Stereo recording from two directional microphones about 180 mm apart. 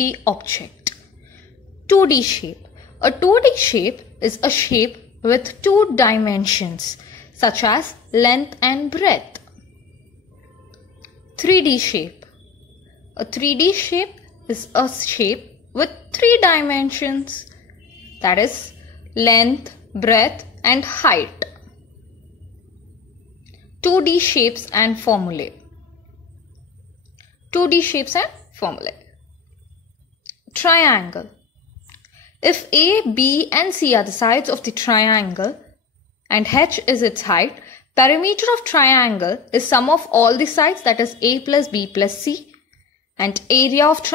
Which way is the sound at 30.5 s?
15° left (ahead or behind).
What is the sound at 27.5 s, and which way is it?
Speech, 10° left (ahead or behind).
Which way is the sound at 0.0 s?
15° left (ahead or behind).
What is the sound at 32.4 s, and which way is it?
A woman's voice, 15° left (ahead or behind).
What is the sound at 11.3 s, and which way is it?
A woman's voice, 20° left (ahead or behind).